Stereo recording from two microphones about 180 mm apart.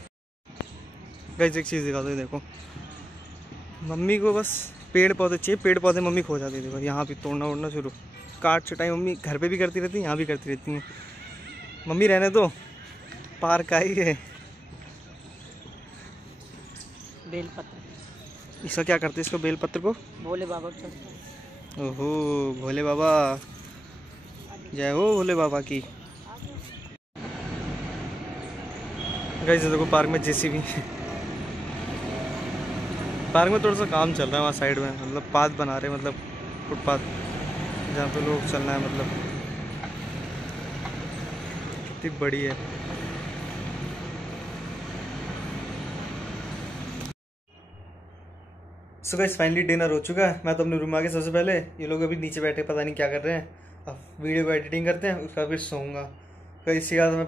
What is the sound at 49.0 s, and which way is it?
Speech, 15° left (ahead or behind).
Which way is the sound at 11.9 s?
10° left (ahead or behind).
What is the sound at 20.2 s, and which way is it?
Speech, 15° right (ahead or behind).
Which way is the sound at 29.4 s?
10° left (ahead or behind).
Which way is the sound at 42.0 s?
10° left (ahead or behind).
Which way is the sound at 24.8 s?
5° left (ahead or behind).